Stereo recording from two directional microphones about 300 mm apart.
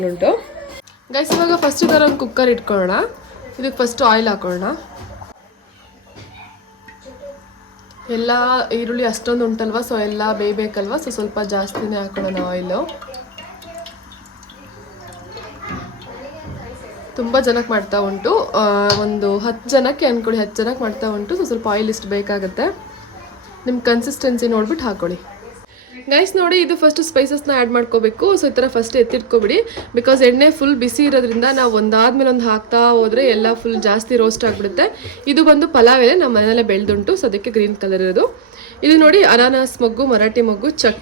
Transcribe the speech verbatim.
ಉಂಟು ಗೈಸ್. ಇವಾಗ ಫಸ್ಟ್ ಇದರ ಒಂದು ಕುಕ್ಕರ್ ಇಟ್ಕೊಳ್ಳೋಣ. ಇದಕ್ಕೆ ಫಸ್ಟ್ ಆಯಿಲ್ ಹಾಕೊಳ್ಳೋಣ. ಎಲ್ಲ ಈರುಳ್ಳಿ ಅಷ್ಟೊಂದು ಉಂಟಲ್ವ, ಸೊ ಎಲ್ಲ ಬೇಯಬೇಕಲ್ವ, ಸೊ ಸ್ವಲ್ಪ ಜಾಸ್ತಿನೇ ಹಾಕೊಳ್ಳೋಣ ಆಯಿಲು. ತುಂಬ ಜನಕ್ಕೆ ಮಾಡ್ತಾ ಉಂಟು, ಒಂದು ಹತ್ತು ಜನಕ್ಕೆ ಅಂದ್ಕೊಳ್ಳಿ, ಹತ್ತು ಜನಕ್ಕೆ ಮಾಡ್ತಾ ಉಂಟು. ಸೊ ಸ್ವಲ್ಪ ಆಯಿಲ್ ಇಷ್ಟು ಬೇಕಾಗುತ್ತೆ. ನಿಮ್ಮ ಕನ್ಸಿಸ್ಟೆನ್ಸಿ ನೋಡ್ಬಿಟ್ಟು ಹಾಕೊಳ್ಳಿ ಗೈಸ್. ನೋಡಿ, ಇದು ಫಸ್ಟ್ ಸ್ಪೈಸಸ್ನ ಆ್ಯಡ್ ಮಾಡ್ಕೋಬೇಕು. ಸೊ ಈ ಥರ ಫಸ್ಟ್ ಎತ್ತಿಟ್ಕೊಬಿಡಿ, ಬಿಕಾಸ್ ಎಣ್ಣೆ ಫುಲ್ ಬಿಸಿ ಇರೋದ್ರಿಂದ ನಾವು ಒಂದಾದ್ಮೇಲೆ ಒಂದು ಹಾಕ್ತಾ ಹೋದರೆ ಎಲ್ಲ ಫುಲ್ ಜಾಸ್ತಿ ರೋಸ್ಟ್ ಆಗಿಬಿಡುತ್ತೆ. ಇದು ಬಂದು ಪಲಾವ್ ಎಲೆ ನಮ್ಮ ಮನೆಯಲ್ಲೇ ಬೆಳೆದುಂಟು, ಸೊ ಅದಕ್ಕೆ ಗ್ರೀನ್ ಕಲರ್ ಇರೋದು. ಇದು ನೋಡಿ, ಅನಾನಸ್ ಮೊಗ್ಗು, ಮರಾಠಿ ಮೊಗ್ಗು, ಚಕ್ಕೆ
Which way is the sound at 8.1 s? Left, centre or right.
Centre.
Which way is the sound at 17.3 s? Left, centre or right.
Centre.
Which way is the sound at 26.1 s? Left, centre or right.
Right.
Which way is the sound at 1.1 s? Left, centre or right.
Centre.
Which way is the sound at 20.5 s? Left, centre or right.
Centre.